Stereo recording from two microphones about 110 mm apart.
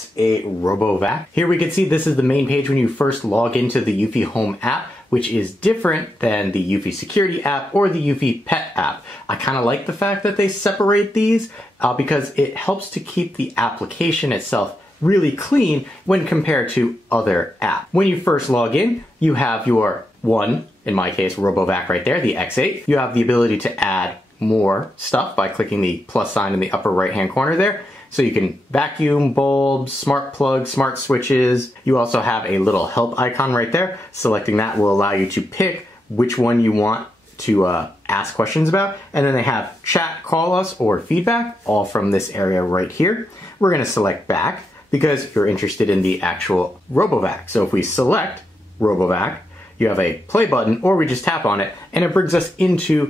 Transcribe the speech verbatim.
a RoboVac. Here we can see this is the main page when you first log into the Eufy Home app, which is different than the Eufy Security app or the Eufy Pet app. I kind of like the fact that they separate these uh, because it helps to keep the application itself really clean when compared to other apps. When you first log in, you have your one, in my case, RoboVac right there, the X eight. You have the ability to add more stuff by clicking the plus sign in the upper right hand corner there. So you can vacuum, bulbs, smart plugs, smart switches. You also have a little help icon right there. Selecting that will allow you to pick which one you want to uh, ask questions about. And then they have chat, call us, or feedback, all from this area right here. We're gonna select back because you're interested in the actual RoboVac. So if we select RoboVac, you have a play button, or we just tap on it, and it brings us into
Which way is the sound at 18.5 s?
10° left (ahead or behind).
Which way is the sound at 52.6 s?
10° left (ahead or behind).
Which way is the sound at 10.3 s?
30° left (ahead or behind).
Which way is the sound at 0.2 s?
30° left (ahead or behind).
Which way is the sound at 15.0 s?
30° left (ahead or behind).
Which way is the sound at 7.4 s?
15° left (ahead or behind).